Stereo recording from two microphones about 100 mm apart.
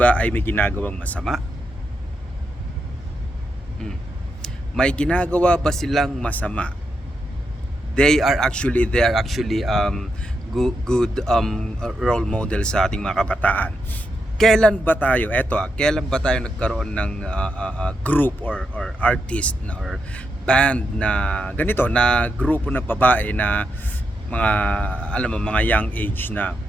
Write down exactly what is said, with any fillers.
ba ay may ginagawang masama? Hmm. May ginagawa ba silang masama? They are actually they are actually um good, good um role model sa ating mga kabataan. Kailan ba tayo, eto ah, kailan ba tayo nagkaroon ng uh, uh, uh, group or or artist na or band na ganito, na grupo ng babae na mga alam mo mga young age na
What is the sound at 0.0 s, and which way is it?
A man's voice, 15° left (ahead or behind).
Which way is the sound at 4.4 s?
5° left (ahead or behind).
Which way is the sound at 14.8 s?
20° left (ahead or behind).